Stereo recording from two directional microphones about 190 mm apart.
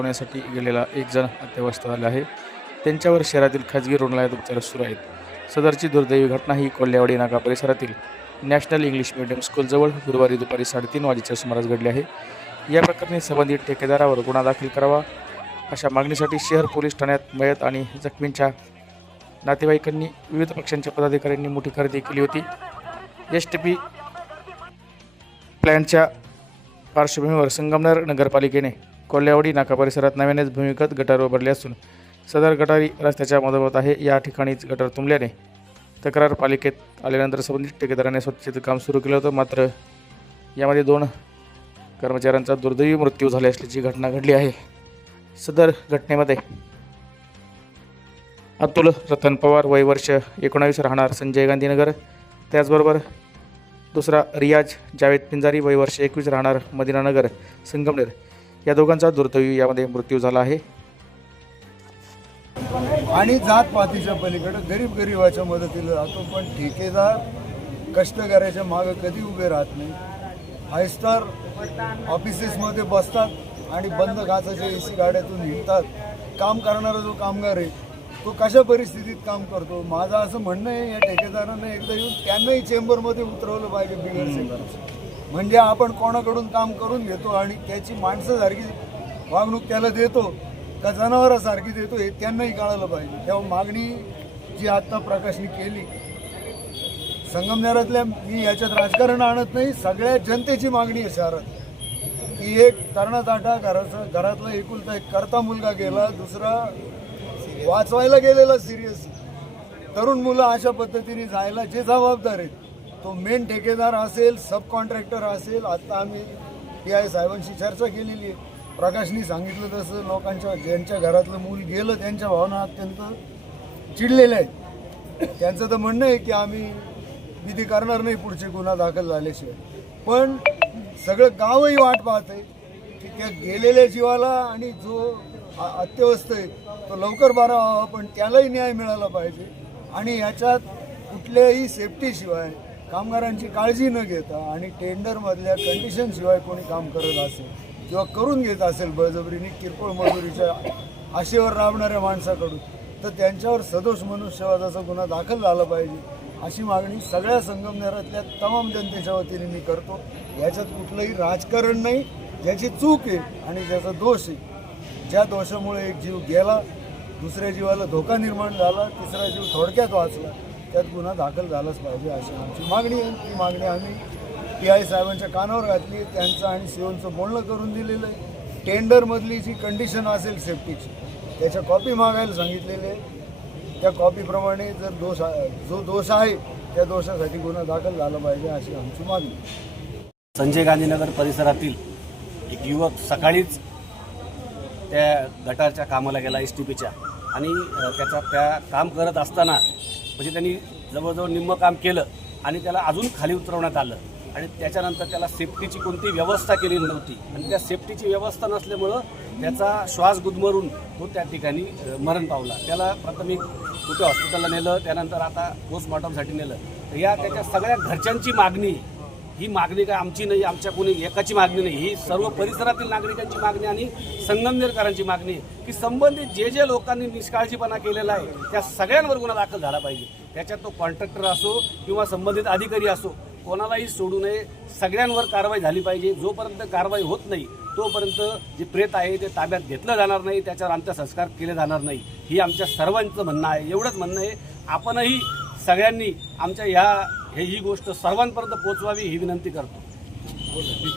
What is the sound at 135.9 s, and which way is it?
Speech, 35° right (ahead or behind).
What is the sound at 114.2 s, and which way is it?
Speech, 30° right (ahead or behind).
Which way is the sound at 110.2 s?
30° right (ahead or behind).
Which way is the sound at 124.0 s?
25° right (ahead or behind).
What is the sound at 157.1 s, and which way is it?
A man's voice, 30° right (ahead or behind).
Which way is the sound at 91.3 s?
30° right (ahead or behind).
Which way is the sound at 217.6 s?
5° right (ahead or behind).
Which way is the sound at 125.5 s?
30° right (ahead or behind).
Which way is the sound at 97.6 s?
30° right (ahead or behind).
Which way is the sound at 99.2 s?
25° right (ahead or behind).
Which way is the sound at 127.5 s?
30° right (ahead or behind).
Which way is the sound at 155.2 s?
30° right (ahead or behind).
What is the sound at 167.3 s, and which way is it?
A man's voice, 30° right (ahead or behind).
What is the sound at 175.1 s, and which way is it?
A man's voice, 30° right (ahead or behind).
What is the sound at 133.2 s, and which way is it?
Speech, 30° right (ahead or behind).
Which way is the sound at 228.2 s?
15° right (ahead or behind).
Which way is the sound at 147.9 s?
30° right (ahead or behind).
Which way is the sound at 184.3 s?
25° right (ahead or behind).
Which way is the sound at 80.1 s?
30° right (ahead or behind).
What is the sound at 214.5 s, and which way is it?
Speech, 15° right (ahead or behind).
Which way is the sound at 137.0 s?
30° right (ahead or behind).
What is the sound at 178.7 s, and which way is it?
A man's voice, 30° right (ahead or behind).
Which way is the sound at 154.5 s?
10° right (ahead or behind).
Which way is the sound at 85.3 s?
30° right (ahead or behind).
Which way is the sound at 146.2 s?
20° right (ahead or behind).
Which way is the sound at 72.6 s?
30° right (ahead or behind).